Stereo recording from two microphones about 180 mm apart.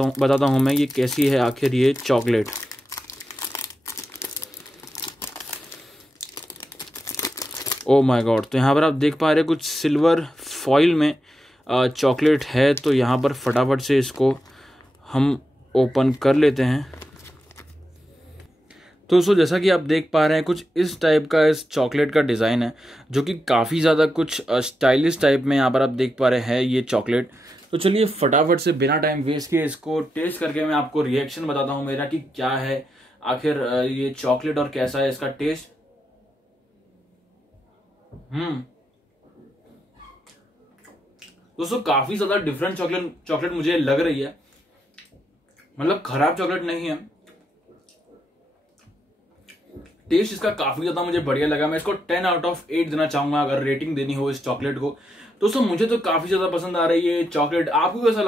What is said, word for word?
बताता हूँ मैं ये कैसी है आखिर ये चॉकलेट। ओ माय गॉड, तो यहाँ पर आप देख पा रहे कुछ सिल्वर फॉइल में चॉकलेट है। तो यहाँ पर फटाफट से इसको हम ओपन कर लेते हैं। तो दोस्तों जैसा कि आप देख पा रहे हैं कुछ इस टाइप का इस चॉकलेट का डिज़ाइन है, जो कि काफ़ी ज़्यादा कुछ स्टाइलिश टाइप में यहाँ पर आप देख पा रहे हैं ये चॉकलेट। तो चलिए फटाफट से बिना टाइम वेस्ट किए इसको टेस्ट करके मैं आपको रिएक्शन बताता हूँ मेरा कि क्या है आखिर ये चॉकलेट और कैसा है इसका टेस्ट। हम्म दोस्तों काफ़ी ज़्यादा डिफरेंट चॉकलेट चॉकलेट मुझे लग रही है, मतलब खराब चॉकलेट नहीं है। टेस्ट इसका काफी ज्यादा मुझे बढ़िया लगा। मैं इसको टेन आउट ऑफ एट देना चाहूंगा अगर रेटिंग देनी हो इस चॉकलेट को। दोस्तों मुझे तो काफी ज्यादा पसंद आ रही है चॉकलेट। आपको कैसा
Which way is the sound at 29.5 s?
10° right (ahead or behind).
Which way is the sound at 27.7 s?
30° right (ahead or behind).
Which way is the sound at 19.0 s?
Centre (ahead or behind).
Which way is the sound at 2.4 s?
20° left (ahead or behind).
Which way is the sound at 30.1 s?
10° left (ahead or behind).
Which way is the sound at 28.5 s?
65° right (ahead or behind).